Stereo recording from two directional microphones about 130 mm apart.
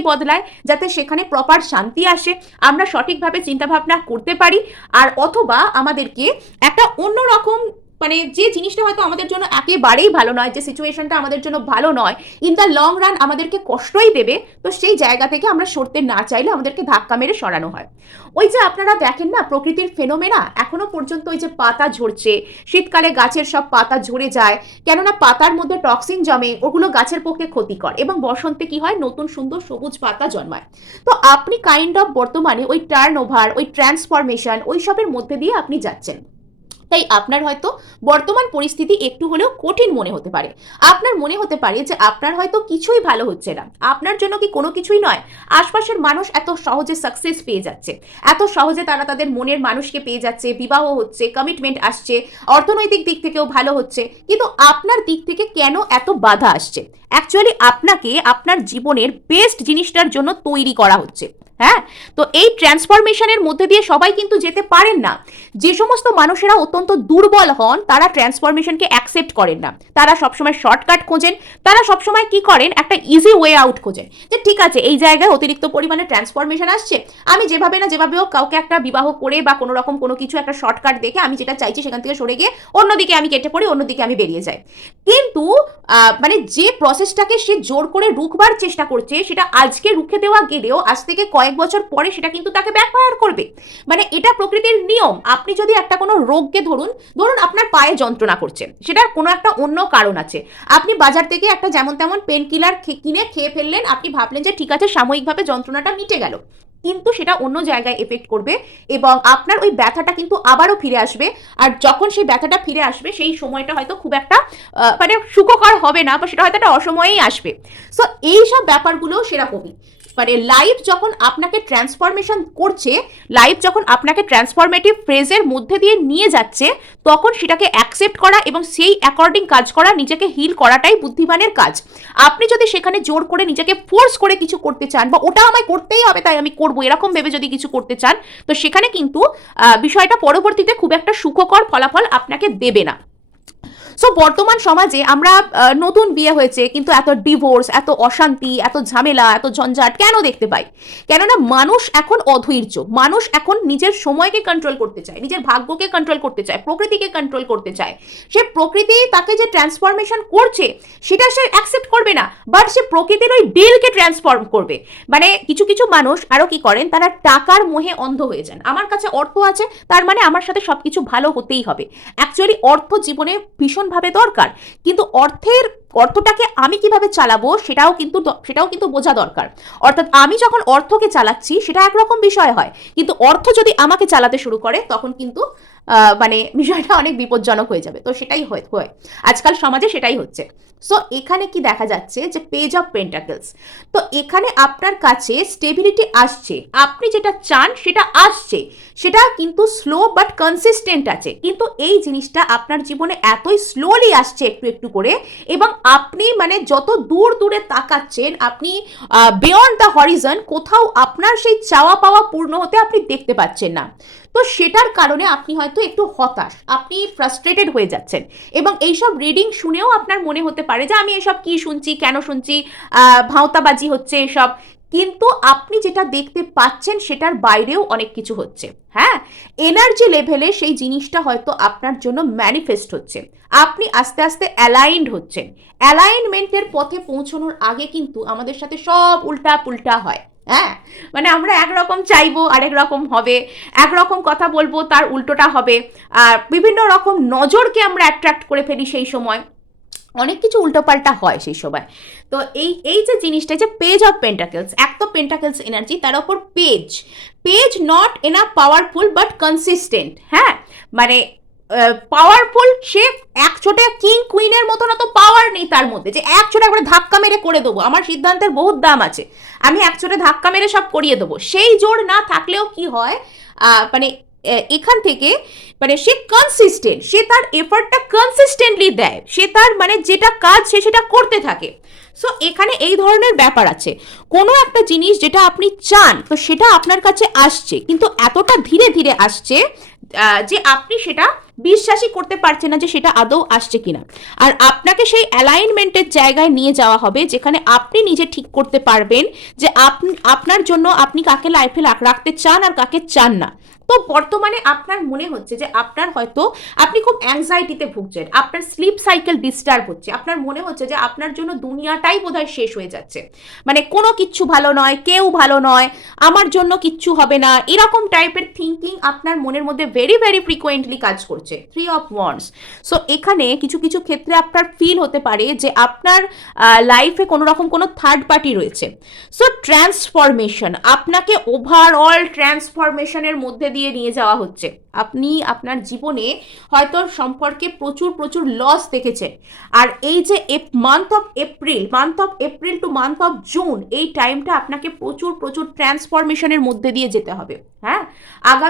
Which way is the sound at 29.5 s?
45° right (ahead or behind).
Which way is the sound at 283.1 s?
60° left (ahead or behind).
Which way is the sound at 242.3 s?
25° right (ahead or behind).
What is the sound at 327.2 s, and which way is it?
A woman's voice, 35° left (ahead or behind).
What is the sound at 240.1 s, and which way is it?
A woman's voice, 35° right (ahead or behind).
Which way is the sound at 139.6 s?
15° left (ahead or behind).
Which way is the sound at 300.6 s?
65° left (ahead or behind).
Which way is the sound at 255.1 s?
35° right (ahead or behind).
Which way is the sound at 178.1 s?
35° left (ahead or behind).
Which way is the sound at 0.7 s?
25° right (ahead or behind).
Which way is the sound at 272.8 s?
25° right (ahead or behind).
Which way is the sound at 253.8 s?
25° left (ahead or behind).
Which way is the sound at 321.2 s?
35° right (ahead or behind).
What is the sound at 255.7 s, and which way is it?
A woman's voice, 40° right (ahead or behind).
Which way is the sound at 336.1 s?
40° right (ahead or behind).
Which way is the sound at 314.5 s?
25° left (ahead or behind).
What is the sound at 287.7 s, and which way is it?
A woman's voice, 45° left (ahead or behind).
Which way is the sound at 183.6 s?
35° left (ahead or behind).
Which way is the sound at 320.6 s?
15° right (ahead or behind).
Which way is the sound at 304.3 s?
5° right (ahead or behind).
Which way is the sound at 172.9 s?
30° left (ahead or behind).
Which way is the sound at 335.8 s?
25° right (ahead or behind).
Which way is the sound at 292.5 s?
25° left (ahead or behind).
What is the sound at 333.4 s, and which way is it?
A woman's voice, centre (ahead or behind).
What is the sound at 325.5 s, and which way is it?
A woman's voice, 30° left (ahead or behind).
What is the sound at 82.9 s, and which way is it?
A woman's voice, 5° left (ahead or behind).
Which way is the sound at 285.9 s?
25° left (ahead or behind).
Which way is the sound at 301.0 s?
45° left (ahead or behind).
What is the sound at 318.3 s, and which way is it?
Speech, 20° right (ahead or behind).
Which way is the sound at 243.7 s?
20° right (ahead or behind).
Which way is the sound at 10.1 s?
10° right (ahead or behind).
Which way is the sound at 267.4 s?
45° right (ahead or behind).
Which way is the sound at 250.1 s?
35° left (ahead or behind).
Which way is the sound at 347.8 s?
15° right (ahead or behind).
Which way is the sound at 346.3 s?
80° right.